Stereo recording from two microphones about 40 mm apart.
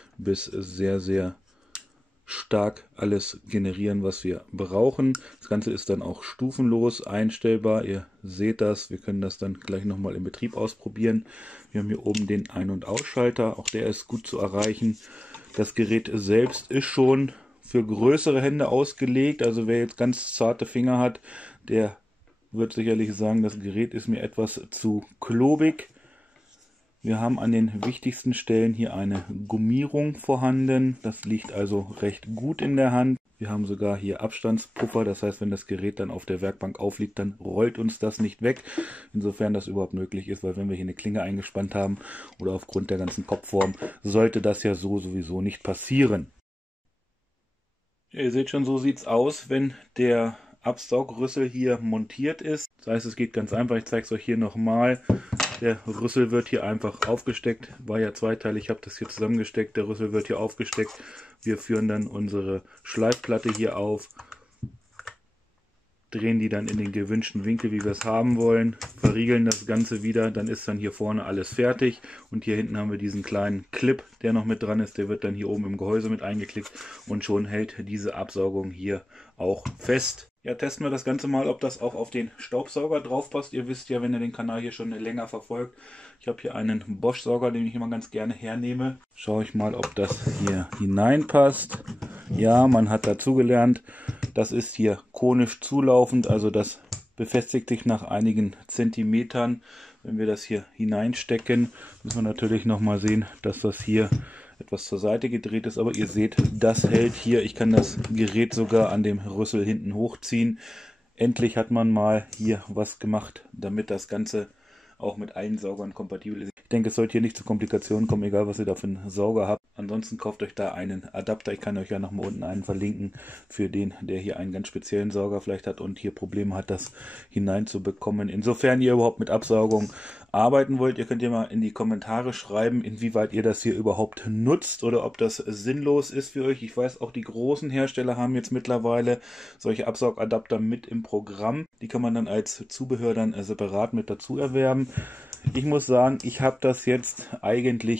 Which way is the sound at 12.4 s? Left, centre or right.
Right.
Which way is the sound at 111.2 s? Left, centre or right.
Right.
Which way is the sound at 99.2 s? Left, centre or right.
Centre.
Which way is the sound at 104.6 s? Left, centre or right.
Centre.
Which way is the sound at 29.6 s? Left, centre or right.
Right.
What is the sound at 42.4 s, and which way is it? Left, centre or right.
Speech, right.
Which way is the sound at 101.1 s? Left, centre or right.
Right.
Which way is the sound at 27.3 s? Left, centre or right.
Right.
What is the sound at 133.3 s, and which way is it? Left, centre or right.
Speech, right.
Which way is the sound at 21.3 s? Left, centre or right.
Right.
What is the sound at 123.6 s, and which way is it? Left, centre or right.
Speech, right.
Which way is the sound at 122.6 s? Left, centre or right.
Right.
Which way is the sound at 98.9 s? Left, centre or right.
Centre.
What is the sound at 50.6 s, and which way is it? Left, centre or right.
Speech, centre.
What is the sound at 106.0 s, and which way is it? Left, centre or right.
Speech, right.